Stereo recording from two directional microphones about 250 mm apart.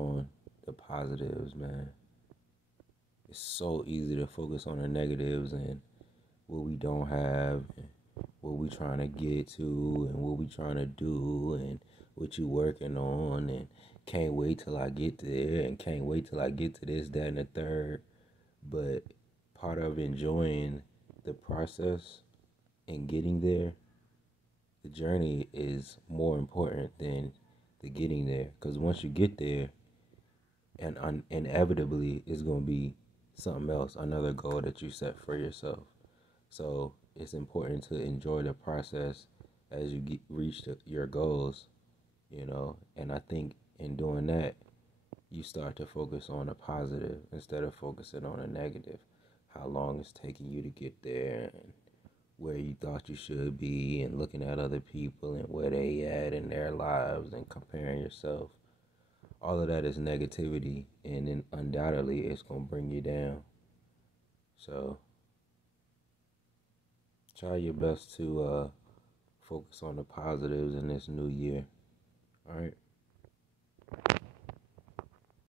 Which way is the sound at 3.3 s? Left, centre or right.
Left.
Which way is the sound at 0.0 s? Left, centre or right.
Left.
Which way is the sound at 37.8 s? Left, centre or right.
Left.